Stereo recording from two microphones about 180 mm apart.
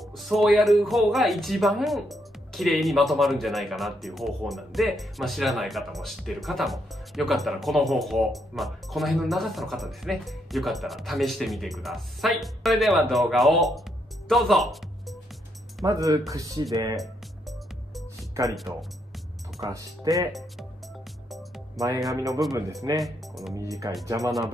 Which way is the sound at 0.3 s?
Centre (ahead or behind).